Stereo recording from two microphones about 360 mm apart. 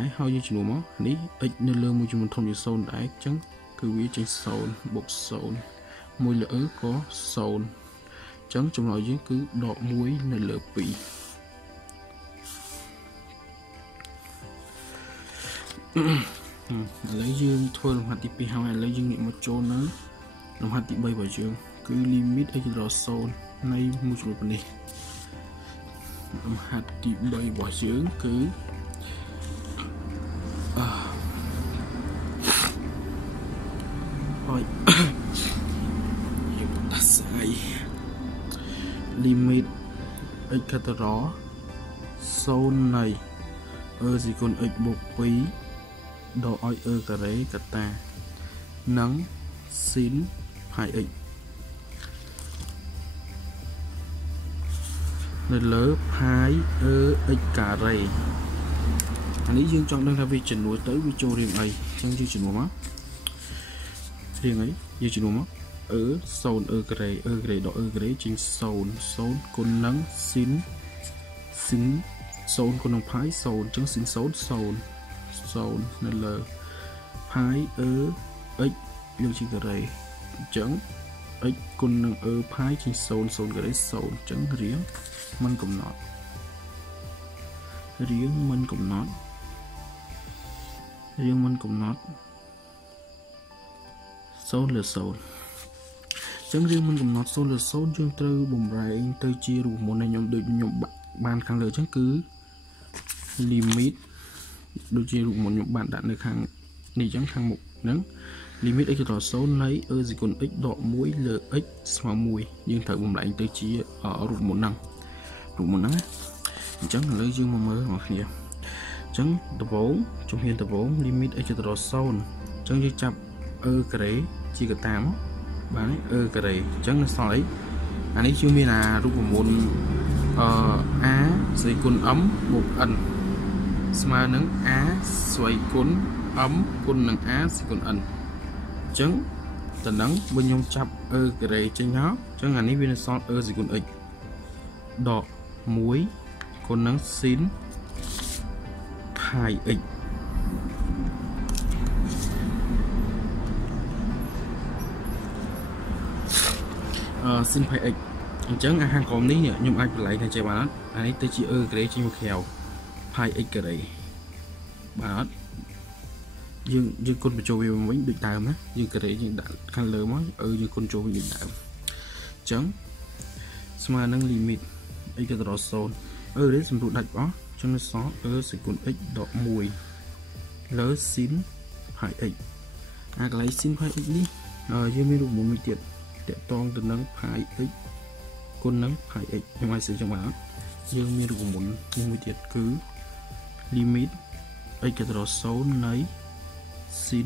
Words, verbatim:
how you know more ní ít nơi lơ mùi chúng thông như sồn đại chẳng cứ vi trên sồn bột sồn mùi lỡ có sồn chẳng trong nói với cứ đọ muối nơi lỡ bị lấy dương thôi làm hạt tí pi hai lấy dương nghiệm một chỗ nữa làm hạt tí bay vào dương cứ limit ấy rồi sồn nay mùi chúng mình đi làm hạt tí bay vào dương cứ thôi ta sai limit x cắt rõ sau này ơ gì còn x một phí độ oi ơ cả đấy cả ta nắng xin hai x nơi lớp hai ơ x cả đấy anh ấy dương trong đang là vi trình nối tới vi trô riêng này chẳng di chuyển của riêng ấy di chuyển của ở sồn ở cái ở cái đó ở cái chính sồn sồn con nắng xin xin sồn con nông phái sồn chẳng xin sồn sồn sồn nên là phái ở x yêu chỉ cái chẳng x con nắng ở phái chính sồn sồn cái sồn chẳng riêng mình cũng nói riêng mình cũng nói riêng mình cũng nói sâu là sâu chẳng riêng mình cũng nói sâu là sâu chương tư bùng rải tư chia đủ một này nhóm được nhóm bạn bàn kháng lời chẳng cứ limit đôi chia đủ một nhóm bạn đạn được hàng này chẳng hàng một nắng limit x là số lấy ơ gì còn x đọ mũi l x mà mùi nhưng thời bùng lại tư chia ở đủ một năm đủ một nắng chẳng là lấy dương mà mới mà kia chẳng tập vốn trong hiện tập vốn limit x là số chẳng như chập ơ cái chỉ có tám bán ơ cái chẳng là sao đấy anh ấy chưa biết là lúc một á xoay côn ấm một ẩn mà nắng á xoay côn ấm côn nắng á xoay côn ẩn chẳng tận nắng bên nhung chập ơ cái trên nó chẳng anh ấy biết là sao ơ gì côn x đỏ muối con nắng xin hai x Uh, xin phải x chẳng là hàng còn ní nhỉ nhưng ai lại thành chơi bạn anh ấy tới chỉ ơ cái đấy trên một kèo hai x cái đấy bạn dương dương con bị trôi về mình định tài mà dương cái đấy nhưng đã khăn lớn mới ơ dương con trôi định tài chẳng mà nâng limit x cái đó sồn ơ đấy dùng đặt đó cho nó xóa ơ sẽ còn x đỏ mùi lỡ xin phải x à cái lấy xin phải x đi rồi dương mới đủ một mươi tiền để toan từ nắng phải x con nắng phải x nhưng ai sử dụng bảo dương miền của muốn nhưng mới tiệt cứ limit x cái đó số lấy xin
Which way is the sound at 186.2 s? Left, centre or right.
Centre.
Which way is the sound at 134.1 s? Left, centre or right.
Centre.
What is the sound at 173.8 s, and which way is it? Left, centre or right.
Speech, centre.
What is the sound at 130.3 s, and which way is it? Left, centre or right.
Speech, centre.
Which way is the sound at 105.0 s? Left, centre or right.
Centre.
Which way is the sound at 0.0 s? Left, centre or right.
Centre.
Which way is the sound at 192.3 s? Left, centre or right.
Centre.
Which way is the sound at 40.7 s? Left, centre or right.
Centre.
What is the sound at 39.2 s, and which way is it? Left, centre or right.
Music, right.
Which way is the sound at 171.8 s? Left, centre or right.
Centre.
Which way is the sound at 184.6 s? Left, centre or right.
Centre.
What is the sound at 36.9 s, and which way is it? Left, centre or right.
Music, centre.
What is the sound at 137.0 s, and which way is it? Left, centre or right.
Speech, centre.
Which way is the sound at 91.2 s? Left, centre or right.
Centre.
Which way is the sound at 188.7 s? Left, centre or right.
Centre.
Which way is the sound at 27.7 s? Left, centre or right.
Centre.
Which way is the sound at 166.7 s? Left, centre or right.
Centre.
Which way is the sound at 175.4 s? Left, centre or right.
Centre.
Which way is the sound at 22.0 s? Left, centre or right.
Centre.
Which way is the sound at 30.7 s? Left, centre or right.
Centre.